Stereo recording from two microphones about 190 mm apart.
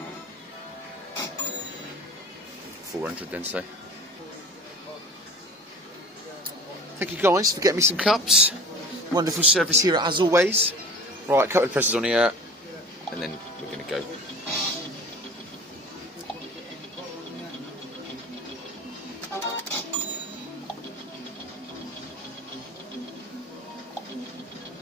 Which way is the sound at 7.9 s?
5° right (ahead or behind).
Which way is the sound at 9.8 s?
20° right (ahead or behind).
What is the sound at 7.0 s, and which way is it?
Speech, 10° right (ahead or behind).